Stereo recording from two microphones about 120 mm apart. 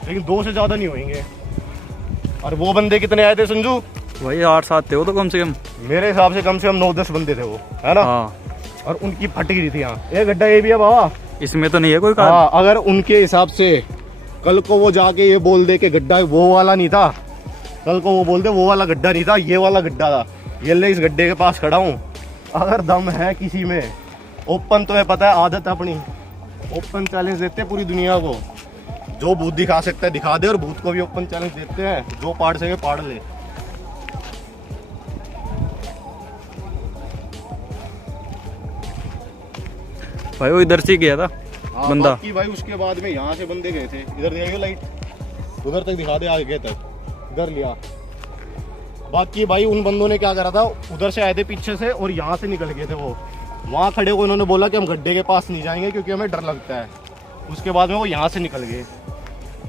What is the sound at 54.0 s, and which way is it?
A man's voice, 25° left (ahead or behind).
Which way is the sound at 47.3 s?
45° left (ahead or behind).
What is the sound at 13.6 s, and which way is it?
Speech, 50° left (ahead or behind).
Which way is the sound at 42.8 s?
65° right (ahead or behind).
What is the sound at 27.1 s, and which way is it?
Speech, 25° right (ahead or behind).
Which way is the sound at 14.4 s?
60° left (ahead or behind).